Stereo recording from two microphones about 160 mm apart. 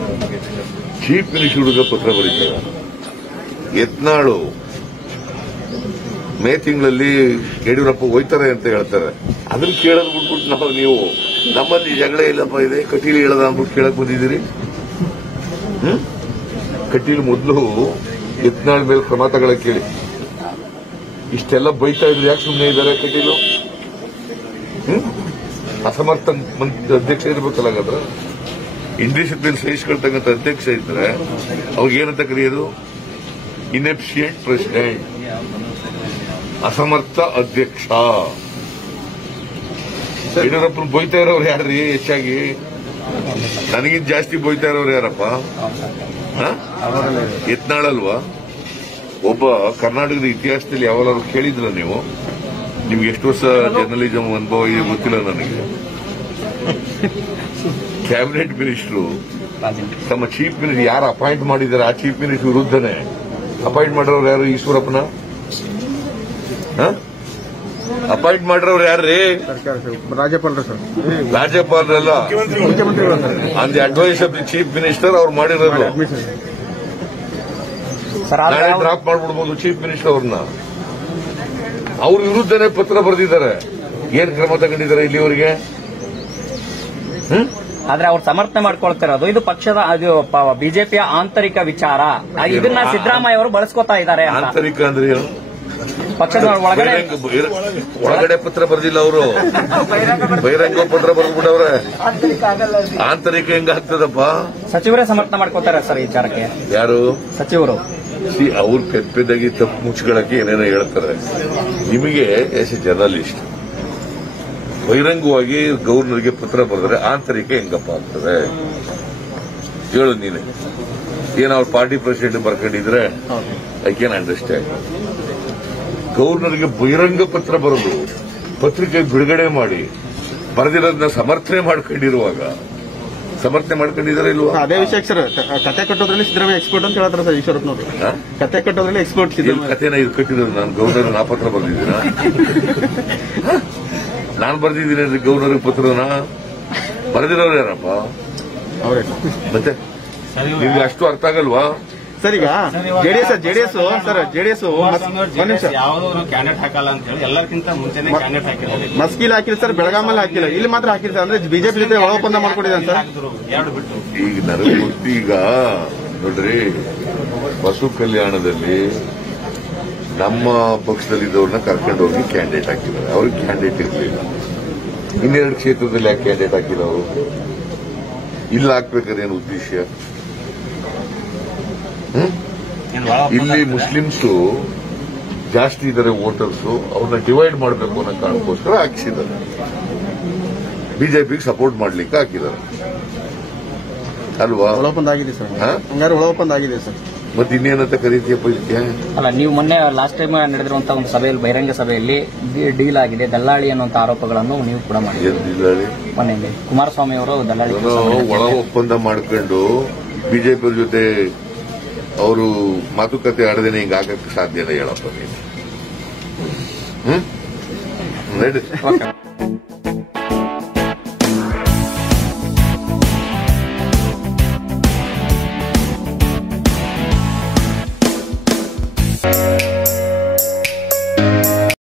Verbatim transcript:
Chief ಮಿನಿಸ್ಟರ್ಗೆ ಪತ್ರ ಬರೀತೀರ. ಯತ್ನಾಳು ಮೇ ತಿಂಗಳಲ್ಲಿ ಯಡಿಯೂರಪ್ಪ ಹೋಯ್ತಾರೆ ಅಂತ ಹೇಳ್ತಾರೆ. ಅದನ್ನ ಕೇಳೋದ್ ಬಿಟ್ಬಿಟ್ಟು ನಾವು ನೀವು ನಮ್ಮಲ್ಲಿ ಜಗಳ ಇಲ್ಲಪ್ಪ ಇದೆ ಕಟೀಲು ಹೇಳದ ಅಂದ್ಬಿಟ್ಟು ಕೇಳಕ್ ಬಂದಿದ್ದೀರಿ. ಹ್ಮ್ ಕಟೀಲು ಮೊದಲು ಯತ್ನಾಳ್ ಮೇಲೆ ಕ್ರಮ ತಗೊಳಕ್ ಕೇಳಿ. ಇಷ್ಟೆಲ್ಲ ಬೈತಾ ಇದ್ರು ಯಾಕೆ ಸುಮ್ಮನೆ ಇದ್ದಾರೆ ಕಟೀಲು? ಹ್ಮ್ ಅಸಮರ್ಥ ಅಧ್ಯಕ್ಷ ಇರ್ಬೇಕಲ್ಲ. ಹಾಗಾದ್ರೆ ಇಂಡಿಸಿಪ್ಲಿನ್ ಸಹಿಸ್ಕೊಳ್ತಕ್ಕಂಥ ಅಧ್ಯಕ್ಷ ಇದ್ರೆ ಅವ್ರಿಗೆ ಏನಂತ ಕರೆಯೋದು? ಇನ್ಎಫಿಷಿಯಂಟ್ ಪ್ರೆಸಿಡೆಂಟ್, ಅಸಮರ್ಥ ಅಧ್ಯಕ್ಷ. ಯಡಿಯೂರಪ್ಪನ ಬೈತಾ ಇರೋರು ಯಾರ್ರೀ ಹೆಚ್ಚಾಗಿ? ನನಗಿಂತ ಜಾಸ್ತಿ ಬೈತಾ ಇರೋರು ಯಾರಪ್ಪ? ಯತ್ನಾಳಲ್ವಾ? ಒಬ್ಬ ಕರ್ನಾಟಕದ ಇತಿಹಾಸದಲ್ಲಿ ಯಾವಾಗಲೂ ಕೇಳಿದ್ರ ನೀವು? ನಿಮ್ಗೆ ಎಷ್ಟು ವರ್ಷ ಜರ್ನಲಿಸಂ ಅನುಭವ ಇದೆ ಗೊತ್ತಿಲ್ಲ ನನಗೆ. ಕ್ಯಾಬಿನೆಟ್ ಮಿನಿಸ್ಟರು ತಮ್ಮ ಚೀಫ್ ಮಿನಿಸ್ಟರ್ ಯಾರು ಅಪಾಯಿಂಟ್ ಮಾಡಿದ್ದಾರೆ ಆ ಚೀಫ್ ಮಿನಿಸ್ಟರ್ ವಿರುದ್ಧನೇ ಅಪಾಯಿಂಟ್ ಮಾಡಿರೋರು ಯಾರು? ಈಶ್ವರಪ್ಪನ ಅಪಾಯಿಂಟ್ ಮಾಡಿರೋರು ಯಾರ್ರೀ? ರಾಜ್ಯಪಾಲರು sir. ರಾಜ್ಯಪಾಲರಲ್ಲ, on the advice of the chief minister ಅವ್ರು ಮಾಡಿರೋದು. ನಾಳೆ ಡ್ರಾಪ್ ಮಾಡ್ಬಿಡ್ಬೋದು ಚೀಫ್ ಮಿನಿಸ್ಟರ್ ಅವ್ರನ್ನ. ಅವ್ರ ವಿರುದ್ಧನೇ ಪತ್ರ ಬರೆದಿದ್ದಾರೆ. ಏನ್ ಕ್ರಮ ತಗೊಂಡಿದ್ದಾರೆ ಇಲ್ಲಿವರೆಗೆ? ಆದ್ರೆ ಅವ್ರು ಸಮರ್ಥನೆ ಮಾಡ್ಕೊಳ್ತಿರೋದು ಇದು ಪಕ್ಷದ ಬಿಜೆಪಿಯ ಆಂತರಿಕ ವಿಚಾರ. ಇದನ್ನ ಸಿದ್ದರಾಮಯ್ಯ ಅವರು ಬಳಸ್ಕೊತಾ ಇದ್ದಾರೆ. ಆಂತರಿಕ ಅಂದ್ರೆ ಏನು? ಪಕ್ಷದ ಒಳಗಡೆ ಒಳಗಡೆ ಪತ್ರ ಬರೆದಿಲ್ಲ ಅವರು, ಬಹಿರಂಗ ಪತ್ರ ಬರೆದ್ಬಿಟ್ಟವ್ರೆ. ಆಂತರಿಕ ಹೆಂಗ ಆಗ್ತದಪ್ಪ? ಸಚಿವರೇ ಸಮರ್ಥನೆ ಮಾಡ್ಕೋತಾರೆ ಸರ್ ಈ ವಿಚಾರಕ್ಕೆ. ಯಾರು ಸಚಿವರು? ಅವ್ರು ಪೆದ್ದಗಿ ತಪ್ಪು ಮುಚ್ಕೊಳ್ಳಕ್ಕೆ ಏನೇನೋ ಹೇಳ್ತಾರೆ. ನಿಮಗೆ ಎಸ್ ಎ ಜರ್ನಲಿಸ್ಟ್ ಬಹಿರಂಗವಾಗಿ ಗವರ್ನರ್ಗೆ ಪತ್ರ ಬರೆದ್ರೆ ಆಂತರಿಕ ಹೆಂಗಪ್ಪ ಆಗ್ತದೆ ಹೇಳು ನೀನೆ. ಏನ್ ಅವ್ರ party president ಬರ್ಕೊಂಡಿದ್ರೆ I can understand. ಗವರ್ನರ್ಗೆ ಬಹಿರಂಗ ಪತ್ರ ಬರೆದು ಪತ್ರಿಕೆ ಬಿಡುಗಡೆ ಮಾಡಿ ಬರೆದಿರೋದನ್ನ ಸಮರ್ಥನೆ ಮಾಡ್ಕೊಂಡಿರುವಾಗ ಸಮರ್ಥನೆ ಮಾಡ್ಕೊಂಡಿದ್ದಾರೆ ಇಲ್ವಾ? ಅದೇ ವಿಷಯ ಸರ್. ಕತೆ ಕಟ್ಟೋದ್ರಲ್ಲಿ ಸಿದ್ದರಾಮಯ್ಯ ಎಕ್ಸ್ಪರ್ಟ್ ಅಂತ ಹೇಳ್ತಾರೆ ಸರ್ ಈಶ್ವರಪ್ಪನವರು. ಕತೆ ಕಟ್ಟೋದ್ರಲ್ಲಿ ಎಕ್ಸ್ಪರ್ಟ್. ಕತೆನ ಇದು ಕಟ್ಟಿರೋದು ನಾನು ಗವರ್ನರ್ ನಾ ಪತ್ರ ಬರೆದಿದ್ದೀನ? ನಾನು ಬರೆದಿದ್ದೀನಿ ಗವರ್ನರ್ ಪತ್ರನ? ಬರೆದಿರೋರು ಯಾರಪ್ಪ? ಅವರೇ. ಮತ್ತೆ ನಿಮ್ಗೆ ಅಷ್ಟು ಅರ್ಥ ಆಗಲ್ವಾ ಸರ್? ಈಗ ಜೆಡಿಎಸ್ ಜೆಡಿಎಸ್ ಸರ್ ಜೆಡಿಎಸ್ ಯಾವುದೋ ಕ್ಯಾಂಡಿಡೇಟ್ ಹಾಕಲ್ಲ ಅಂತ ಹೇಳಿ ಎಲ್ಲರಿಗಿಂತ ಮುಂಚೆನೆ ಕ್ಯಾಂಡಿಡೇಟ್ ಹಾಕಿಲ್ಲ. ಮಸ್ಕಿಲ್ ಹಾಕಿಲ್ಲ ಸರ್, ಬೆಳಗಾಮಲ್ಲಿ ಹಾಕಿಲ್ಲ, ಇಲ್ಲಿ ಮಾತ್ರ ಹಾಕಿಲ್ಲ ಸರ್. ಅಂದ್ರೆ ಬಿಜೆಪಿ ಜೊತೆ ಒಳ ಒಪ್ಪಂದ ಮಾಡ್ಕೊಂಡಿದ್ದಾನೆ ಸರ್. ಎರಡು ಬಿಟ್ಟು ಈಗ ನನಗೆ ಗೊತ್ತು. ಈಗ ನೋಡ್ರಿ, ಬಸವ ಕಲ್ಯಾಣದಲ್ಲಿ ನಮ್ಮ ಪಕ್ಷದಲ್ಲಿದ್ದವ್ರನ್ನ ಕರ್ಕೊಂಡು ಹೋಗಿ ಕ್ಯಾಂಡಿಡೇಟ್ ಹಾಕಿದ್ದಾರೆ. ಅವ್ರಿಗೆ ಕ್ಯಾಂಡಿಡೇಟ್ ಇರಲಿಲ್ಲ. ಇನ್ನೆರಡು ಕ್ಷೇತ್ರದಲ್ಲಿ ಯಾಕೆ ಕ್ಯಾಂಡಿಡೇಟ್ ಹಾಕಿಲ್ಲ ಅವರು? ಇಲ್ಲಿ ಹಾಕ್ಬೇಕಾದ್ರೆ ಏನು ಉದ್ದೇಶ? ಇಲ್ಲಿ ಮುಸ್ಲಿಮ್ಸು ಜಾಸ್ತಿ ಇದ್ದಾರೆ ವೋಟರ್ಸು, ಅವ್ರನ್ನ ಡಿವೈಡ್ ಮಾಡಬೇಕು ಅನ್ನೋ ಕಾರಣಕ್ಕೋಸ್ಕರ ಹಾಕಿಸಿದ್ದಾರೆ. ಬಿಜೆಪಿಗೆ ಸಪೋರ್ಟ್ ಮಾಡ್ಲಿಕ್ಕೆ ಹಾಕಿದ್ದಾರೆ ಅಲ್ವಾ? ಒಳಪಂದ ಆಗಿದೆ ಸರ್. ಹಂಗಾರೆ ಒಳಪಂದ ಆಗಿದೆ ಸರ್. ಮತ್ತೆ ಇನ್ನೇನಂತ ಕರೀತೀಯಪ್ಪ ಇದಕ್ಕೆ? ಅಲ್ಲ, ನೀವು ಮೊನ್ನೆ ಲಾಸ್ಟ್ ಟೈಮ್ ನಡೆದಿರುವಂತಹ ಒಂದು ಸಭೆಯಲ್ಲಿ, ಬಹಿರಂಗ ಸಭೆಯಲ್ಲಿ ಡೀಲ್ ಆಗಿದೆ, ದಲ್ಲಾಳಿ ಅನ್ನುವಂತ ಆರೋಪಗಳನ್ನು ನೀವು ಕೂಡ ಮಾಡಿದ್ದೀರಿ. ಮೊನ್ನೆ ಕುಮಾರಸ್ವಾಮಿ ಅವರು ದಲ್ಲಾಳಿ ಒಳ ಒಪ್ಪಂದ ಮಾಡ್ಕೊಂಡು ಬಿಜೆಪಿ ಜೊತೆ ಅವರು ಮಾತುಕತೆ ಆಡದೇನೆ ಹಿಂಗ ಆಗಕ್ಕೆ ಸಾಧ್ಯನೇ ಹೇಳಪ್ಪ ನೀನು? ಹ್ಮ್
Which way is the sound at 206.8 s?
25° right (ahead or behind).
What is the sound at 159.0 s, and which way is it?
A man's voice, 10° left (ahead or behind).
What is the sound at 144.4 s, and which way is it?
A man's voice, centre (ahead or behind).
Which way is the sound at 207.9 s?
5° left (ahead or behind).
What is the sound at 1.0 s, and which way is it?
A man's voice, centre (ahead or behind).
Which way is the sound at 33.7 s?
Centre (ahead or behind).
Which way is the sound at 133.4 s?
5° right (ahead or behind).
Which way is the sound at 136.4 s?
15° left (ahead or behind).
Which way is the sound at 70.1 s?
20° left (ahead or behind).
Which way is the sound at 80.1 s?
5° left (ahead or behind).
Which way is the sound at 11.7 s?
Centre (ahead or behind).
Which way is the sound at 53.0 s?
Centre (ahead or behind).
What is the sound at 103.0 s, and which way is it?
A man's voice, centre (ahead or behind).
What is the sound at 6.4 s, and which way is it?
A man's voice, centre (ahead or behind).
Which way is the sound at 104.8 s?
20° right (ahead or behind).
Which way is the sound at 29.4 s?
Centre (ahead or behind).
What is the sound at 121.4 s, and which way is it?
A man's voice, centre (ahead or behind).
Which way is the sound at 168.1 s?
5° left (ahead or behind).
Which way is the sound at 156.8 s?
40° left (ahead or behind).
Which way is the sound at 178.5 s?
5° left (ahead or behind).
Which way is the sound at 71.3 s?
Centre (ahead or behind).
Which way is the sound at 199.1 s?
25° right (ahead or behind).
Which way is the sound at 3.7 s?
Centre (ahead or behind).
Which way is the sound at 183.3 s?
5° left (ahead or behind).